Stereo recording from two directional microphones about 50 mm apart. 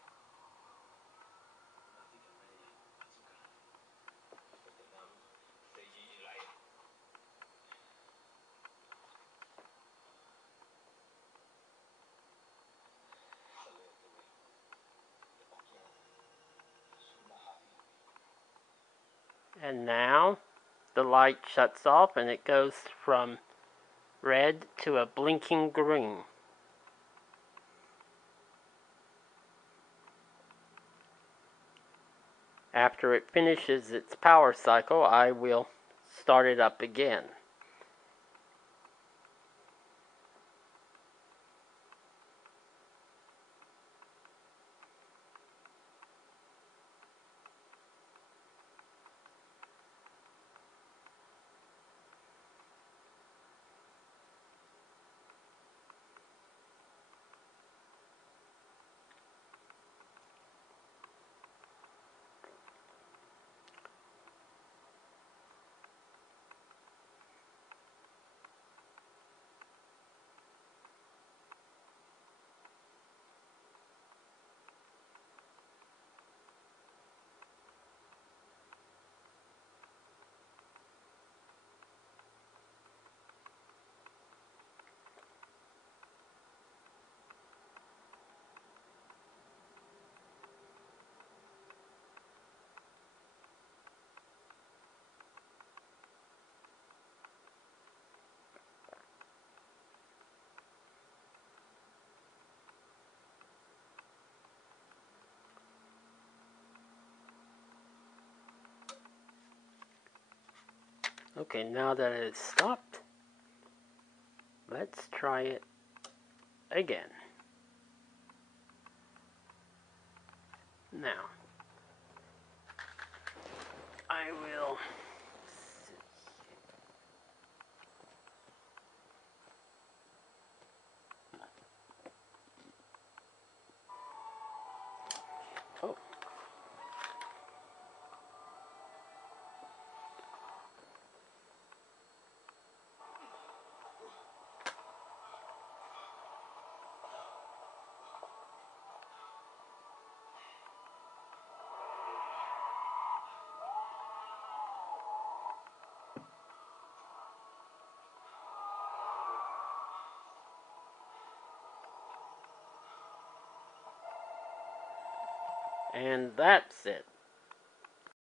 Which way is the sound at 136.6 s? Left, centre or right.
Centre.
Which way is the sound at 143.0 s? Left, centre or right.
Left.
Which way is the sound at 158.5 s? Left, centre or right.
Left.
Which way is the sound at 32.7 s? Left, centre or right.
Centre.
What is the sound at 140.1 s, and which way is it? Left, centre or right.
Music, centre.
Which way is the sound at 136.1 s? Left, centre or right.
Centre.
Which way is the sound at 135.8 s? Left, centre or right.
Centre.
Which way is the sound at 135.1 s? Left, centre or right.
Centre.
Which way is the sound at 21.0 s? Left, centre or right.
Centre.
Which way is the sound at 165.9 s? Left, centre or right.
Centre.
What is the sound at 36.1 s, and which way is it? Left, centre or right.
Speech, centre.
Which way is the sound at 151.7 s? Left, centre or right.
Left.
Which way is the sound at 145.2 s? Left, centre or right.
Left.